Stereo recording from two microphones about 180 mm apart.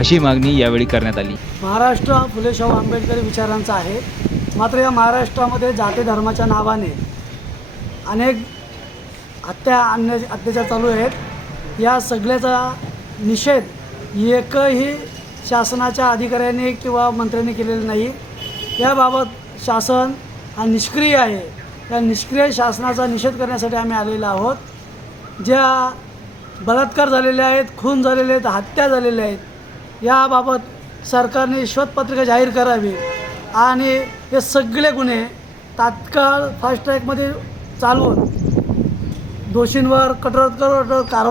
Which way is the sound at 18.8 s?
10° left (ahead or behind).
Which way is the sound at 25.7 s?
10° left (ahead or behind).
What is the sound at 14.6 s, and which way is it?
A woman's voice, 35° left (ahead or behind).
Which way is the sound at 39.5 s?
10° right (ahead or behind).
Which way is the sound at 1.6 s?
10° left (ahead or behind).